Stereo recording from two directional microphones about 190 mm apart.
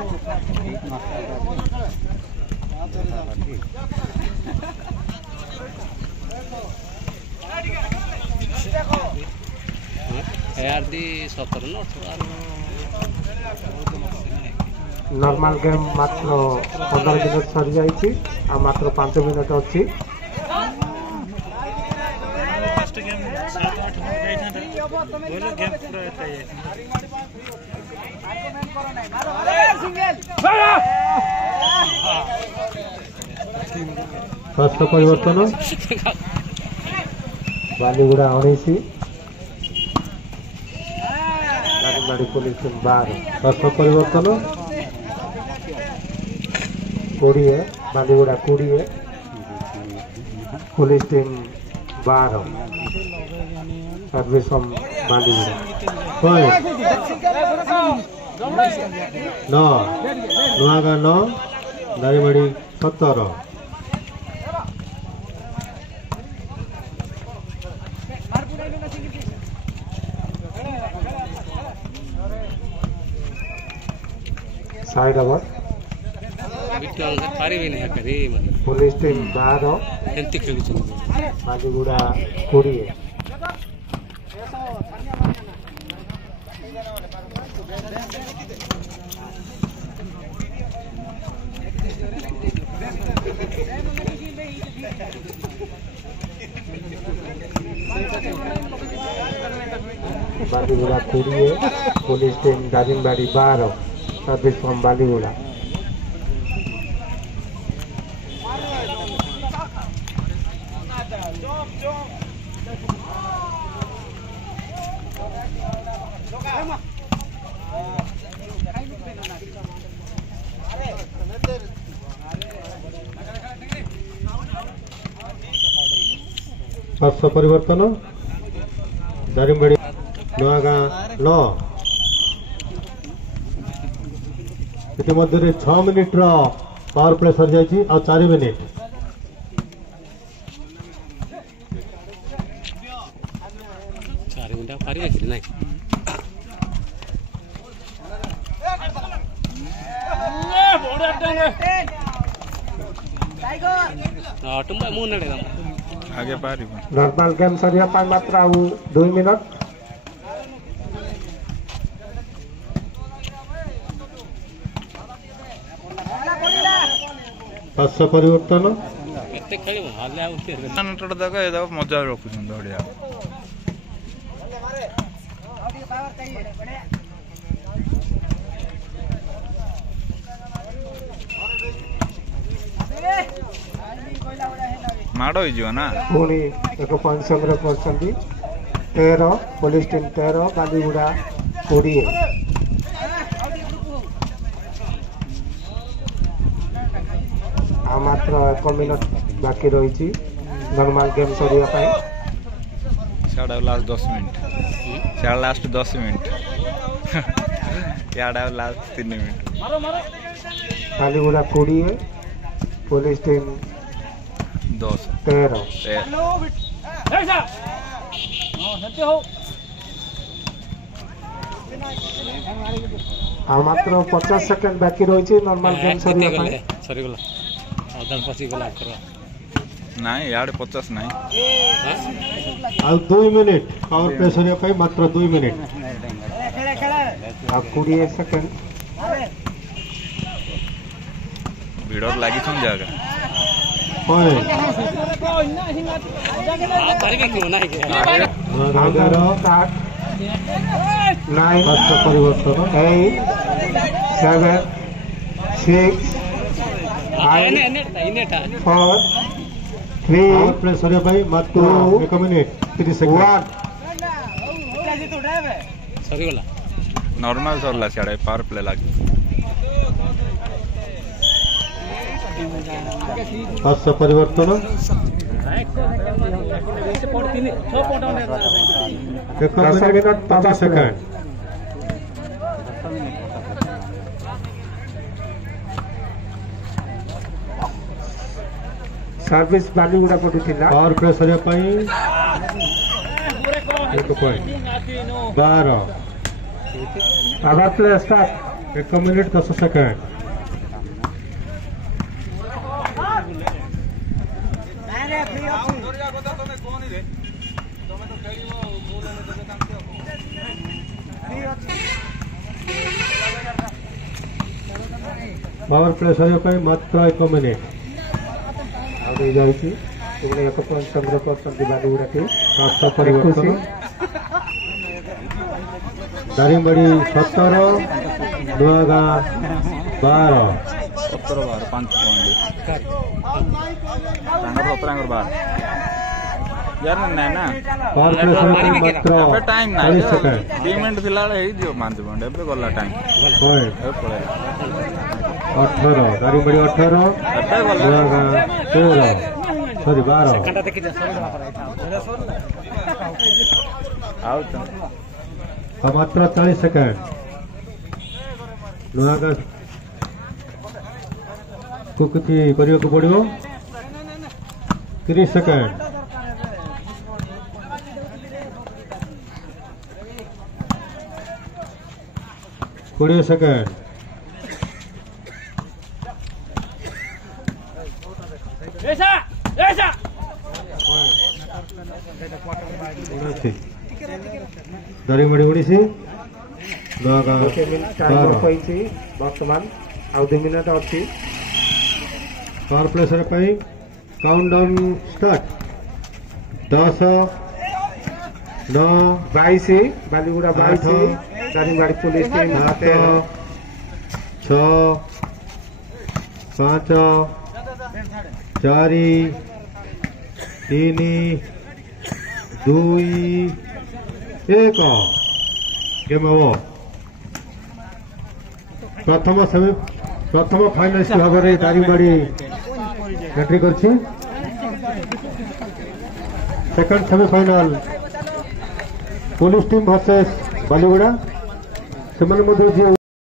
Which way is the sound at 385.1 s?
60° left (ahead or behind).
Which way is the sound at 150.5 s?
25° left (ahead or behind).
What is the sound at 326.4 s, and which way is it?
Speech, 65° left (ahead or behind).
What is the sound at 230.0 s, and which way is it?
Speech, 10° right (ahead or behind).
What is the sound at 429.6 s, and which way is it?
Speech, 40° left (ahead or behind).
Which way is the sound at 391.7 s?
50° right (ahead or behind).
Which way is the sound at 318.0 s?
70° right (ahead or behind).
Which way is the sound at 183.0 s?
55° right (ahead or behind).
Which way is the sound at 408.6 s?
55° left (ahead or behind).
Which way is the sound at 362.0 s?
65° left (ahead or behind).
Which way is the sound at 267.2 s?
15° right (ahead or behind).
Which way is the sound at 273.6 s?
50° left (ahead or behind).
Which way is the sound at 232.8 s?
50° left (ahead or behind).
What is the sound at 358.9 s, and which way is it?
Speech, 65° left (ahead or behind).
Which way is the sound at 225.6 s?
40° right (ahead or behind).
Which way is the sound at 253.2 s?
40° right (ahead or behind).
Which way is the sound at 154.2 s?
40° right (ahead or behind).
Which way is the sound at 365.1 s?
60° left (ahead or behind).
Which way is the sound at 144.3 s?
40° right (ahead or behind).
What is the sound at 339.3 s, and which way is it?
A man's voice, 25° right (ahead or behind).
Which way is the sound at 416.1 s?
50° left (ahead or behind).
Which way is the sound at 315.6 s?
65° left (ahead or behind).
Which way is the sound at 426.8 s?
55° left (ahead or behind).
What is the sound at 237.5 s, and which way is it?
Speech, 40° left (ahead or behind).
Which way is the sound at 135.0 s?
45° left (ahead or behind).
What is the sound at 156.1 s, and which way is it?
Speech, 5° right (ahead or behind).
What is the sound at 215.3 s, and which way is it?
Speech, 40° left (ahead or behind).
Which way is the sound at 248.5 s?
40° left (ahead or behind).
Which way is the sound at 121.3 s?
40° right (ahead or behind).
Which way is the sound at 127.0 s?
45° left (ahead or behind).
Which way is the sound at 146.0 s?
45° right (ahead or behind).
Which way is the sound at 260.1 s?
45° left (ahead or behind).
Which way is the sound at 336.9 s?
25° right (ahead or behind).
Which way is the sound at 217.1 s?
25° left (ahead or behind).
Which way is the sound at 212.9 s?
45° left (ahead or behind).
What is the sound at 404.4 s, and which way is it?
Speech, 55° left (ahead or behind).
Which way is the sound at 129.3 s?
50° left (ahead or behind).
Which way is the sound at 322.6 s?
55° left (ahead or behind).